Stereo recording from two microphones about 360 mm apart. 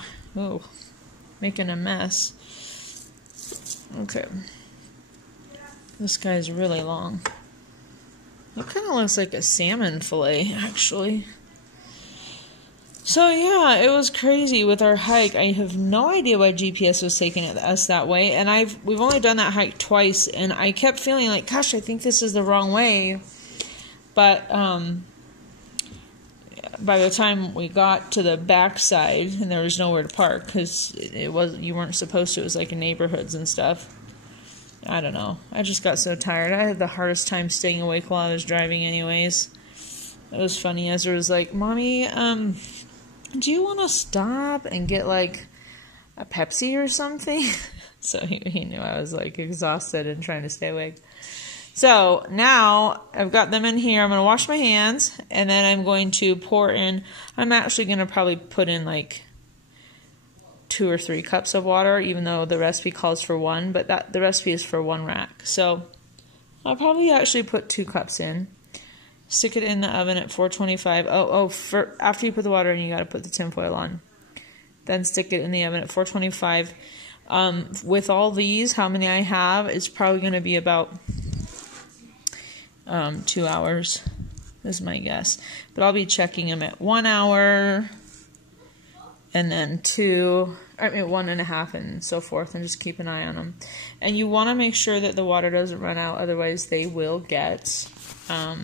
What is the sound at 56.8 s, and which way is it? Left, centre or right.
Speech, left.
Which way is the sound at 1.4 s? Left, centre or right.
Centre.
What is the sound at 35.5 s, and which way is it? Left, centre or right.
A woman's voice, centre.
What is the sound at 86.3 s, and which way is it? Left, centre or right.
Speech, centre.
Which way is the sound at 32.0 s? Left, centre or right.
Left.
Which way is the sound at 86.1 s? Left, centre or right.
Left.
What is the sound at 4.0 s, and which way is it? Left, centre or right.
Speech, left.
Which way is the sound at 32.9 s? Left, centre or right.
Left.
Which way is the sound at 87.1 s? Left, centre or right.
Centre.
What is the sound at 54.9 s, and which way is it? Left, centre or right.
Speech, left.